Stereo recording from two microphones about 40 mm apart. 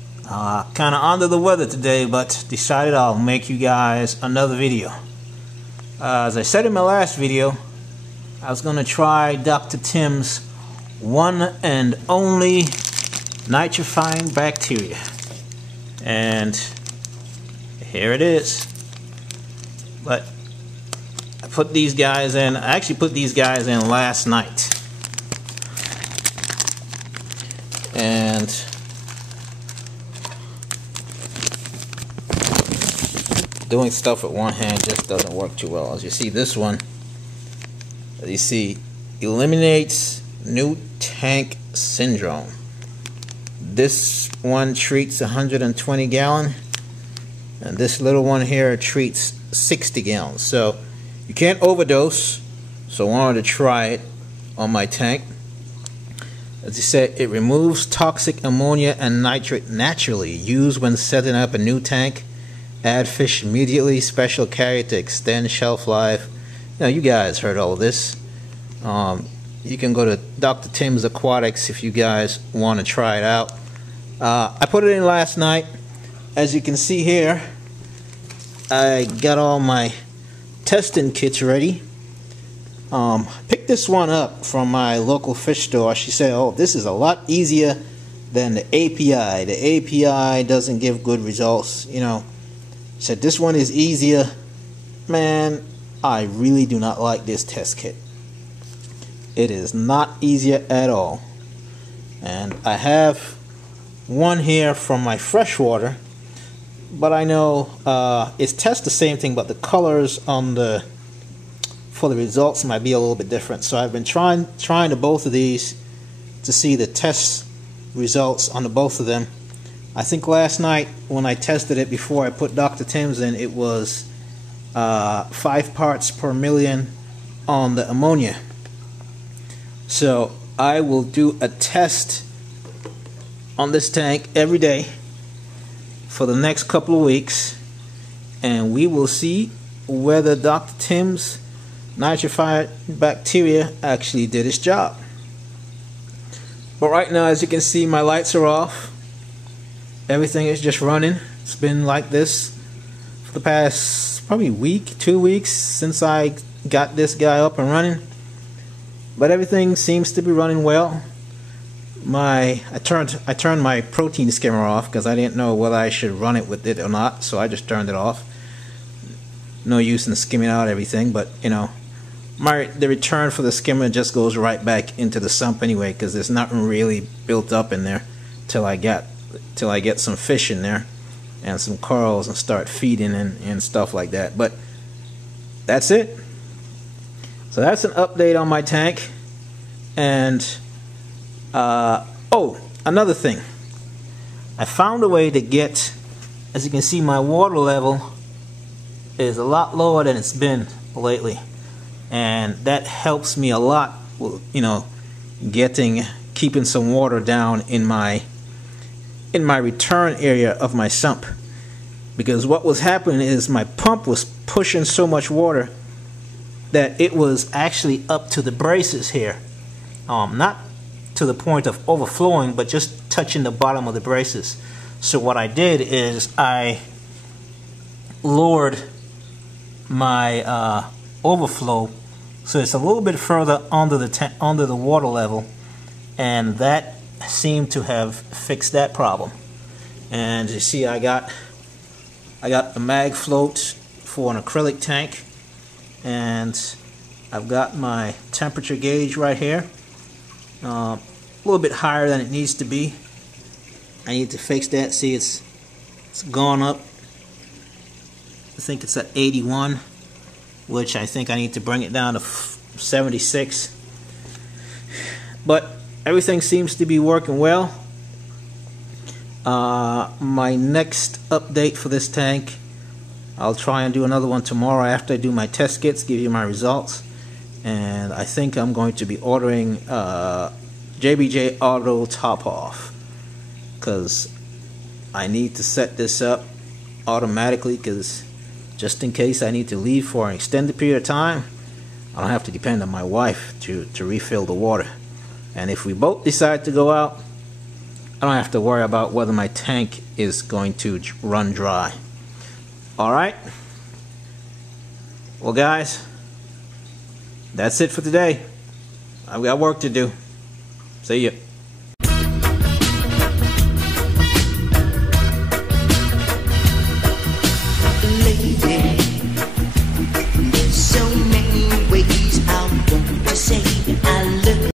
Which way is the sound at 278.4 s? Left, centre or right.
Centre.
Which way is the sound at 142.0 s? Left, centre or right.
Right.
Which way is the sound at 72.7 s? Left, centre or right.
Centre.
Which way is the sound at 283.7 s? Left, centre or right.
Left.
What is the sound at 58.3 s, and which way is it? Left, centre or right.
Speech, centre.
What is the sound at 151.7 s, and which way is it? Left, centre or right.
A man's voice, centre.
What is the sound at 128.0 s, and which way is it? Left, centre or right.
Speech, right.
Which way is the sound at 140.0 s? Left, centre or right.
Right.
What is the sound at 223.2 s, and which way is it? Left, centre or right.
Speech, centre.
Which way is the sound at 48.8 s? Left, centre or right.
Right.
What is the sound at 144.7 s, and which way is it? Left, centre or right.
Speech, centre.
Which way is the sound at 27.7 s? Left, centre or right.
Centre.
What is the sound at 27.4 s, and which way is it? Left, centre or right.
Crumpling, right.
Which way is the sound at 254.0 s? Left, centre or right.
Centre.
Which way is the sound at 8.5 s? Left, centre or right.
Centre.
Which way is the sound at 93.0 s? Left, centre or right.
Centre.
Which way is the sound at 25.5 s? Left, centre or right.
Right.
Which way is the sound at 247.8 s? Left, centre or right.
Centre.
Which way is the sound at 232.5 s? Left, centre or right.
Right.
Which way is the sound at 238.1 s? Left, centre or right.
Right.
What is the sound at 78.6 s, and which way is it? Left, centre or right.
A man's voice, centre.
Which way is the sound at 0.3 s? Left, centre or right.
Centre.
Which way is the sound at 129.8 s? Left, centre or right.
Centre.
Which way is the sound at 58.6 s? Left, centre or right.
Centre.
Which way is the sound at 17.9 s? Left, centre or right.
Centre.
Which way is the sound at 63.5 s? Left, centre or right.
Centre.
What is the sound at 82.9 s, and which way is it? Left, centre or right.
Speech, centre.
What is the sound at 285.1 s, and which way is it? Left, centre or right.
Speech, left.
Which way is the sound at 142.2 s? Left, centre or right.
Centre.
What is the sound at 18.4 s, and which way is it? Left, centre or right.
Speech, centre.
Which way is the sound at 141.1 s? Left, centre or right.
Centre.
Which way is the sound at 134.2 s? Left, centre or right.
Centre.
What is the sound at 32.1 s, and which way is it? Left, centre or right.
Crumpling, centre.